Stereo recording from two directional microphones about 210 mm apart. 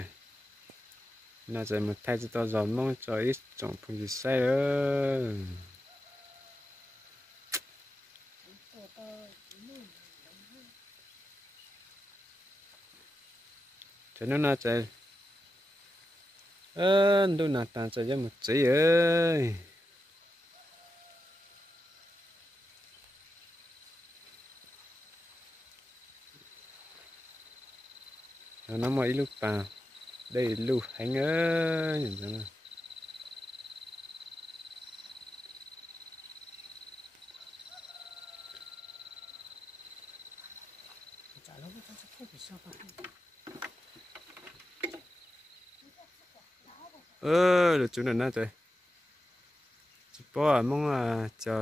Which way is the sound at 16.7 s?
20° right (ahead or behind).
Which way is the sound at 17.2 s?
20° right (ahead or behind).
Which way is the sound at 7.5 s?
15° right (ahead or behind).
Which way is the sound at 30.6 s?
5° right (ahead or behind).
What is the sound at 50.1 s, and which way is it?
Speech, 5° right (ahead or behind).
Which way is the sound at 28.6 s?
5° right (ahead or behind).